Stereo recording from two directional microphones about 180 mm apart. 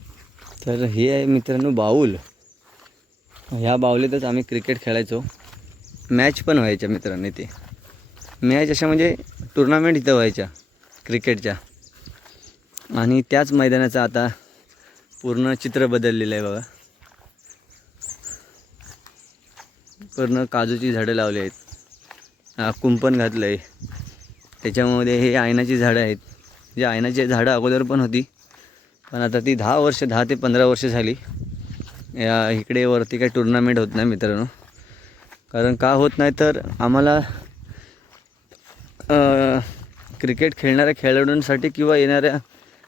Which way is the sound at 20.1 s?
10° left (ahead or behind).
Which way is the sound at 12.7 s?
Centre (ahead or behind).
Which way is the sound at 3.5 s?
35° right (ahead or behind).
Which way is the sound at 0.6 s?
30° right (ahead or behind).